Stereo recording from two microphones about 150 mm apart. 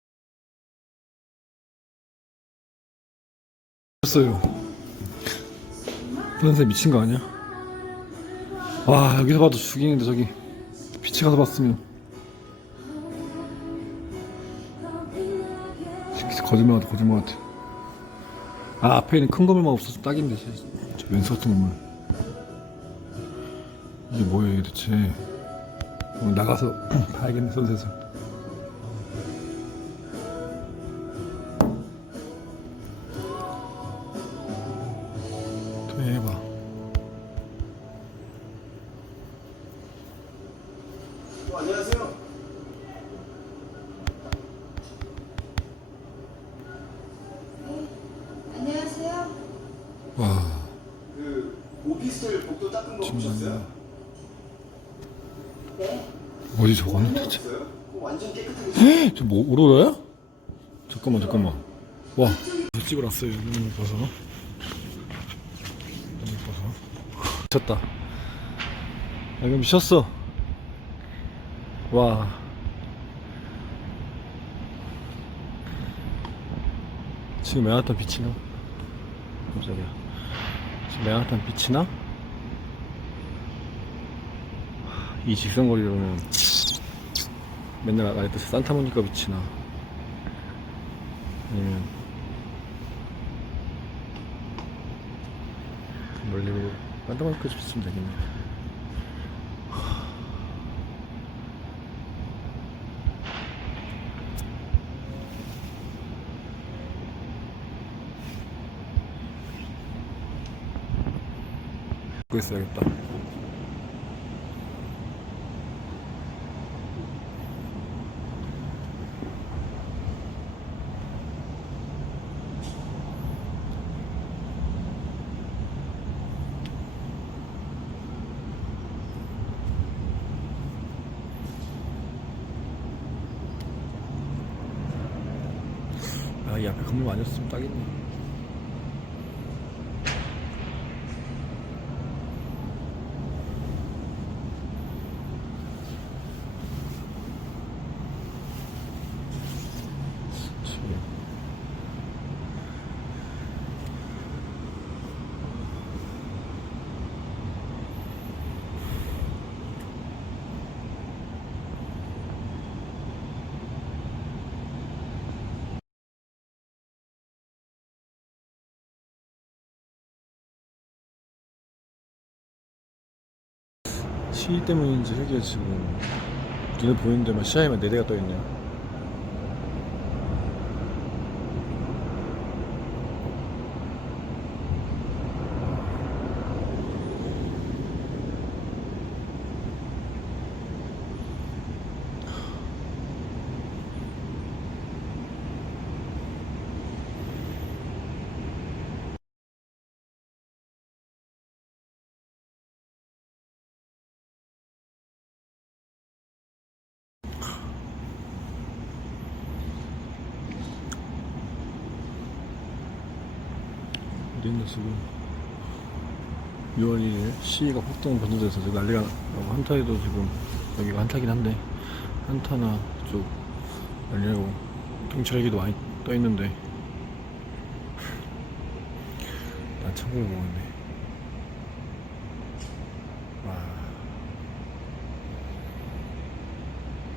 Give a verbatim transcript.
했어요. 분세 미친 거 아니야? 와, 여기서 봐도 죽이는데 저기 빛에 가서 봤으면 거짓말 같아, 거짓말 같아. 아, 앞에 있는 큰 거물만 없었으면 딱인데, 저 왼수 같은 거물. 이게 뭐예요 대체? 나가서 봐야겠네, 선셋을. 대박. 어, 안녕하세요. 네, 안녕하세요. 와. 그 오피스텔 복도 닦은 거 보셨어요? 네. 뭐지 저거는 대체? 완전 깨끗하게. 저 뭐 오로라야? 잠깐만 잠깐만. 와. 저 찍어놨어요. 눈을 봐서. 눈을 봐서. 미쳤다. 아, 이거 미쳤어. 와. 지금 맨하탄 빛이 나? 깜짝이야. 지금 맨하탄 빛이 나? 이 직선거리로는 맨날 아까 했던 산타모니카 빛이 나? 아니면 멀리로 산타모니카 빛이면 되겠네. 보고 있어야겠다. 아, 이 앞에 건물 아니었으면 딱이네. 시위 때문인지 여기에 지금 눈에 보이는 데만 시야에만 네 대가 떠있네. 어딨나 지금 유월 일일 시위가 폭동 변조돼서 지금 난리가 나고 한타에도 지금 여기가 한타긴 한데 한타나 쪽 난리나고 경찰 얘기도 많이 떠있는데 난 천국을 먹었네. 와.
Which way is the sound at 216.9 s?
35° left (ahead or behind).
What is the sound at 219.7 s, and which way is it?
Speech, 10° right (ahead or behind).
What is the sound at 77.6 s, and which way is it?
Speech, 25° left (ahead or behind).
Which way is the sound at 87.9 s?
25° left (ahead or behind).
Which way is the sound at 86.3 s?
20° left (ahead or behind).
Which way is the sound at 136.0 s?
15° left (ahead or behind).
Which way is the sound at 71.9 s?
20° left (ahead or behind).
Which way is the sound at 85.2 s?
10° left (ahead or behind).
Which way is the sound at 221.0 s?
10° right (ahead or behind).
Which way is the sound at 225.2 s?
Centre (ahead or behind).